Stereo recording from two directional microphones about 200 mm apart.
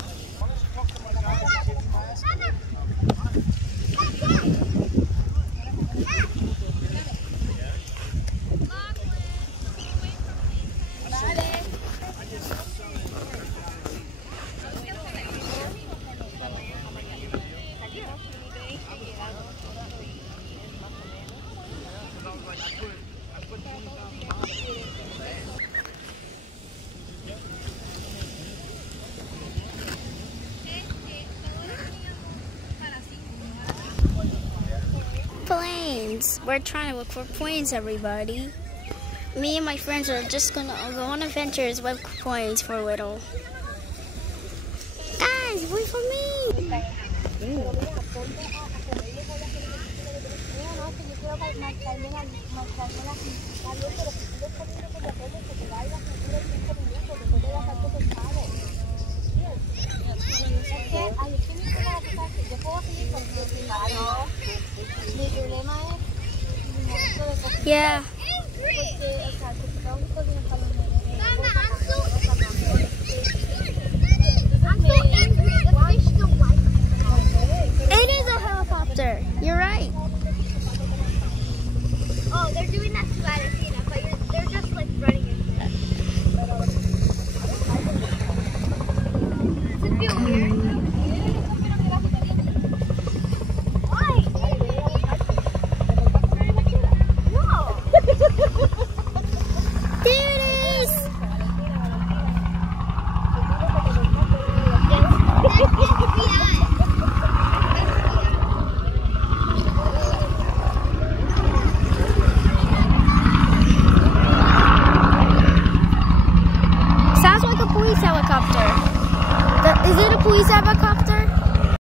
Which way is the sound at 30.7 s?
45° left (ahead or behind).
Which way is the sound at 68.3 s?
35° left (ahead or behind).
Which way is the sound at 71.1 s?
25° left (ahead or behind).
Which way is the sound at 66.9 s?
40° left (ahead or behind).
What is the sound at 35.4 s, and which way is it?
Speech, 5° left (ahead or behind).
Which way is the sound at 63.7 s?
20° right (ahead or behind).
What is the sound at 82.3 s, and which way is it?
Vehicle, 5° right (ahead or behind).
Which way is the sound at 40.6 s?
10° left (ahead or behind).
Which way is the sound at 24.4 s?
30° right (ahead or behind).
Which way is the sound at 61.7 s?
50° left (ahead or behind).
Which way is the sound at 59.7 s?
55° left (ahead or behind).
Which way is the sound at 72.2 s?
50° left (ahead or behind).